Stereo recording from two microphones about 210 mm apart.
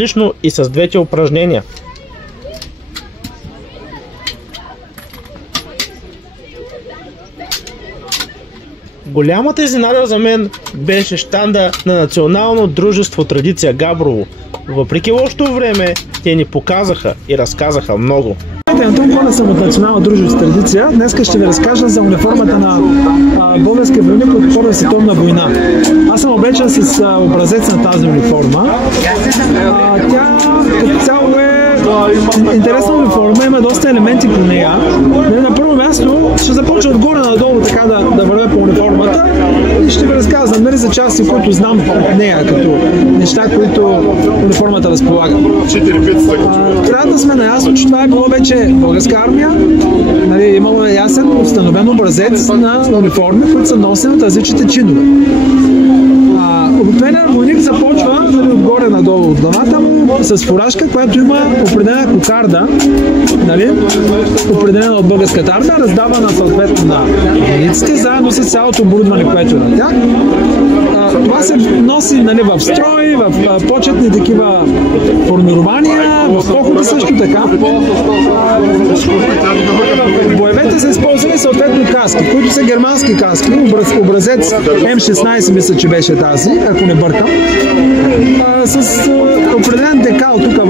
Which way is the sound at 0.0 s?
35° left (ahead or behind).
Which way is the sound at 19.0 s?
45° left (ahead or behind).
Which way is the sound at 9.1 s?
35° left (ahead or behind).